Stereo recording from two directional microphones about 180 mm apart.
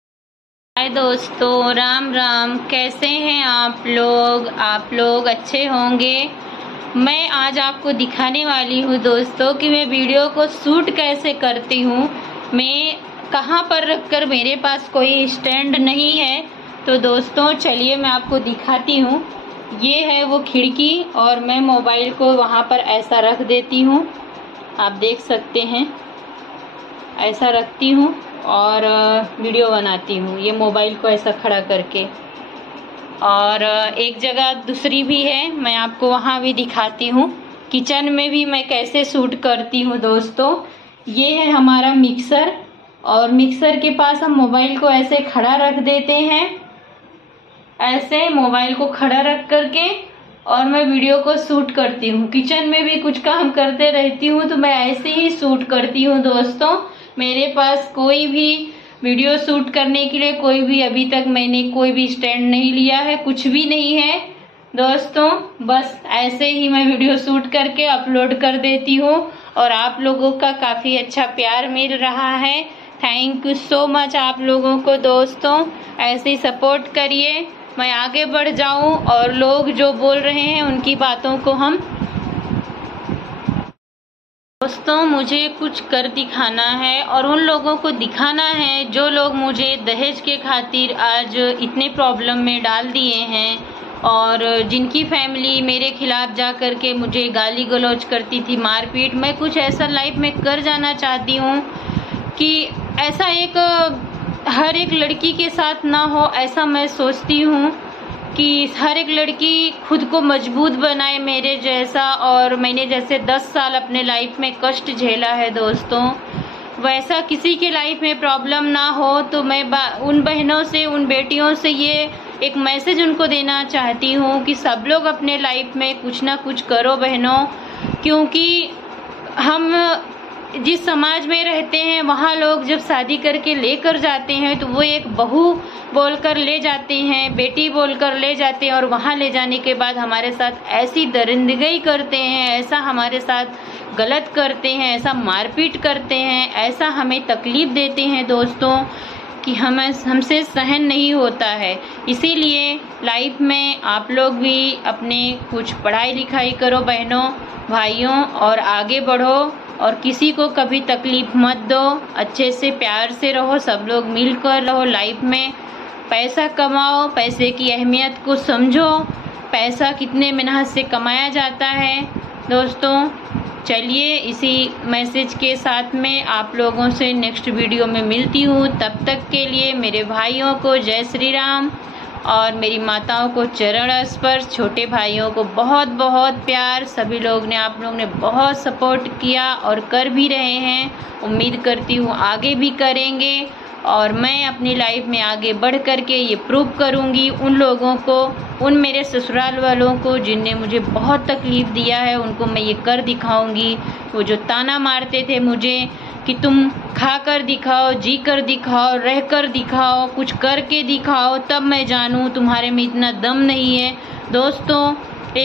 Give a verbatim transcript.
हाय दोस्तों, राम राम। कैसे हैं आप लोग? आप लोग अच्छे होंगे। मैं आज आपको दिखाने वाली हूँ दोस्तों कि मैं वीडियो को शूट कैसे करती हूँ। मैं कहाँ पर रखकर, मेरे पास कोई स्टैंड नहीं है। तो दोस्तों चलिए मैं आपको दिखाती हूँ। ये है वो खिड़की और मैं मोबाइल को वहाँ पर ऐसा रख देती हूँ। आप देख सकते हैं, ऐसा रखती हूँ और वीडियो बनाती हूँ। ये मोबाइल को ऐसा खड़ा करके, और एक जगह दूसरी भी है, मैं आपको वहाँ भी दिखाती हूँ। किचन में भी मैं कैसे शूट करती हूँ दोस्तों। ये है हमारा मिक्सर, और मिक्सर के पास हम मोबाइल को ऐसे खड़ा रख देते हैं। ऐसे मोबाइल को खड़ा रख करके और मैं वीडियो को शूट करती हूँ। किचन में भी कुछ काम करते रहती हूँ तो मैं ऐसे ही शूट करती हूँ दोस्तों। मेरे पास कोई भी वीडियो शूट करने के लिए कोई भी अभी तक मैंने कोई भी स्टैंड नहीं लिया है, कुछ भी नहीं है दोस्तों। बस ऐसे ही मैं वीडियो शूट करके अपलोड कर देती हूँ और आप लोगों का काफ़ी अच्छा प्यार मिल रहा है। थैंक यू सो मच आप लोगों को दोस्तों। ऐसे ही सपोर्ट करिए, मैं आगे बढ़ जाऊँ और लोग जो बोल रहे हैं उनकी बातों को हम दोस्तों मुझे कुछ कर दिखाना है और उन लोगों को दिखाना है जो लोग मुझे दहेज के खातिर आज इतने प्रॉब्लम में डाल दिए हैं, और जिनकी फैमिली मेरे खिलाफ जा कर के मुझे गाली गलौज करती थी, मारपीट। मैं कुछ ऐसा लाइफ में कर जाना चाहती हूँ कि ऐसा एक हर एक लड़की के साथ ना हो। ऐसा मैं सोचती हूँ कि हर एक लड़की खुद को मजबूत बनाए मेरे जैसा, और मैंने जैसे दस साल अपने लाइफ में कष्ट झेला है दोस्तों, वैसा किसी के लाइफ में प्रॉब्लम ना हो। तो मैं उन बहनों से, उन बेटियों से ये एक मैसेज उनको देना चाहती हूँ कि सब लोग अपने लाइफ में कुछ ना कुछ करो बहनों, क्योंकि हम जिस समाज में रहते हैं वहाँ लोग जब शादी करके लेकर जाते हैं तो वो एक बहू बोलकर ले जाते हैं, बेटी बोलकर ले जाते हैं, और वहाँ ले जाने के बाद हमारे साथ ऐसी दरिंदगी करते हैं, ऐसा हमारे साथ गलत करते हैं, ऐसा मारपीट करते हैं, ऐसा हमें तकलीफ देते हैं दोस्तों कि हमें हमसे सहन नहीं होता है। इसीलिए लाइफ में आप लोग भी अपने कुछ पढ़ाई लिखाई करो बहनों भाइयों, और आगे बढ़ो, और किसी को कभी तकलीफ मत दो। अच्छे से प्यार से रहो, सब लोग मिलकर रहो लाइफ में। पैसा कमाओ, पैसे की अहमियत को समझो, पैसा कितने मेहनत से कमाया जाता है दोस्तों। चलिए इसी मैसेज के साथ में आप लोगों से नेक्स्ट वीडियो में मिलती हूँ। तब तक के लिए मेरे भाइयों को जय श्री राम, और मेरी माताओं को चरण स्पर्श, छोटे भाइयों को बहुत बहुत प्यार। सभी लोग ने, आप लोग ने बहुत सपोर्ट किया और कर भी रहे हैं। उम्मीद करती हूँ आगे भी करेंगे, और मैं अपनी लाइफ में आगे बढ़ कर के ये प्रूव करूँगी उन लोगों को, उन मेरे ससुराल वालों को जिनने मुझे बहुत तकलीफ़ दिया है, उनको मैं ये कर दिखाऊँगी। वो जो ताना मारते थे मुझे कि तुम खा कर दिखाओ, जी कर दिखाओ, रह कर दिखाओ, कुछ करके दिखाओ, तब मैं जानूँ तुम्हारे में इतना दम नहीं है दोस्तों।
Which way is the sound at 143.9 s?
Centre (ahead or behind).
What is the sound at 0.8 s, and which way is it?
A woman's voice, centre (ahead or behind).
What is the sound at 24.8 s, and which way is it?
A woman's voice, 25° left (ahead or behind).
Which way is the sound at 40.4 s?
15° left (ahead or behind).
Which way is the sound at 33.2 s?
5° left (ahead or behind).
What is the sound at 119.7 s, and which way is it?
A woman's voice, centre (ahead or behind).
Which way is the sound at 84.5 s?
Centre (ahead or behind).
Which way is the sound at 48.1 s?
5° left (ahead or behind).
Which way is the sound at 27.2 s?
30° left (ahead or behind).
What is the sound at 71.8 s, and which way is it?
A woman's voice, centre (ahead or behind).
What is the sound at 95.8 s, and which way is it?
A woman's voice, centre (ahead or behind).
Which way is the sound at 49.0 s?
5° left (ahead or behind).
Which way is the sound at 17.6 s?
10° left (ahead or behind).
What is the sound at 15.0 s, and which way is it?
A woman's voice, 15° right (ahead or behind).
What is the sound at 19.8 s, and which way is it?
A woman's voice, 35° left (ahead or behind).